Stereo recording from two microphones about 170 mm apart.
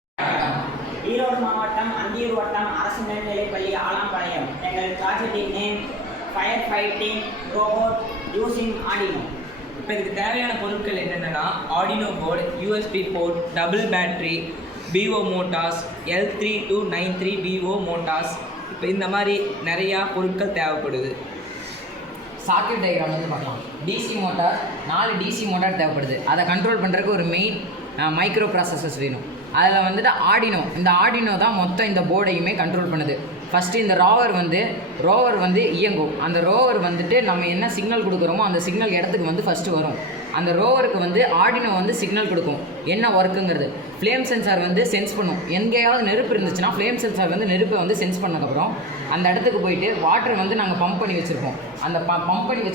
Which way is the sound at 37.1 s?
65° right (ahead or behind).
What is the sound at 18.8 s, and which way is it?
A man's voice, centre (ahead or behind).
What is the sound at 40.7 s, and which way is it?
A man's voice, 85° right.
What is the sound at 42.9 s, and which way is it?
A man's voice, 80° right.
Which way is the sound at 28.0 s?
75° right (ahead or behind).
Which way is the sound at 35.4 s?
90° right.